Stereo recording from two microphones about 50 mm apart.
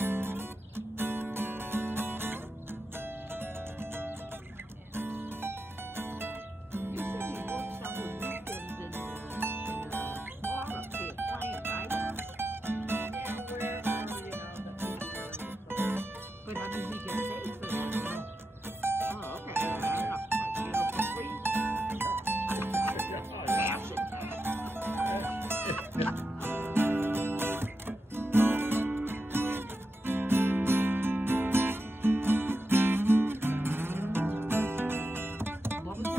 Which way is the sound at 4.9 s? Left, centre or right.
Right.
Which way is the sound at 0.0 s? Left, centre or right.
Right.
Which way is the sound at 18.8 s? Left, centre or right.
Right.